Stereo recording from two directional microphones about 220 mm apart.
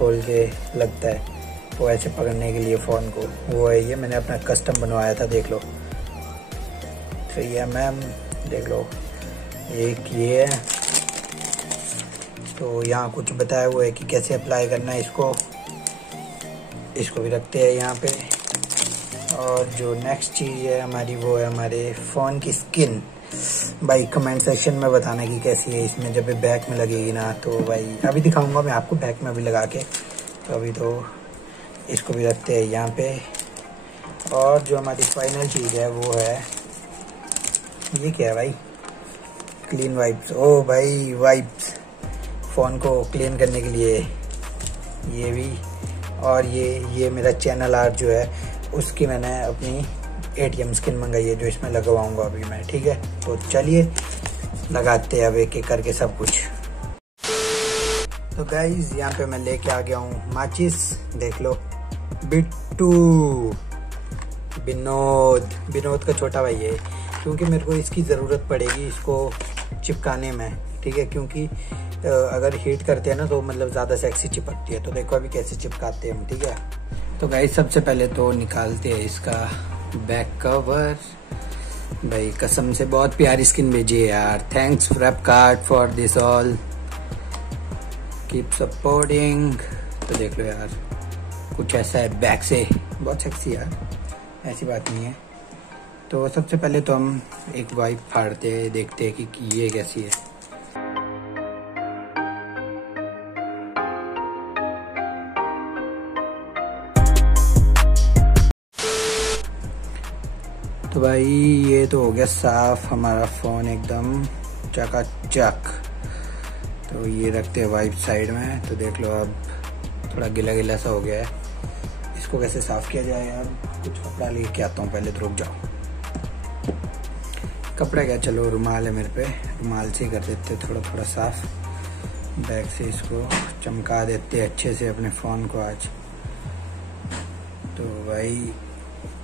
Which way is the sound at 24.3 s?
10° right (ahead or behind).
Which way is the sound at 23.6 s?
10° right (ahead or behind).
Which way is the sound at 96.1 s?
45° right (ahead or behind).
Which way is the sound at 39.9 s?
10° right (ahead or behind).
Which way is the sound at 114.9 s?
50° right (ahead or behind).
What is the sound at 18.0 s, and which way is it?
Speech, centre (ahead or behind).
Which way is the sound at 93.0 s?
50° right (ahead or behind).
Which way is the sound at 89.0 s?
45° right (ahead or behind).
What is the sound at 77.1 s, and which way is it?
Speech, 50° right (ahead or behind).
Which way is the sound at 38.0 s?
10° right (ahead or behind).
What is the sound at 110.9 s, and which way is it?
Speech, 50° right (ahead or behind).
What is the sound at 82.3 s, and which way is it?
Speech, 50° right (ahead or behind).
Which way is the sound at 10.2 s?
5° left (ahead or behind).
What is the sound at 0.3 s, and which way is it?
Speech, 5° right (ahead or behind).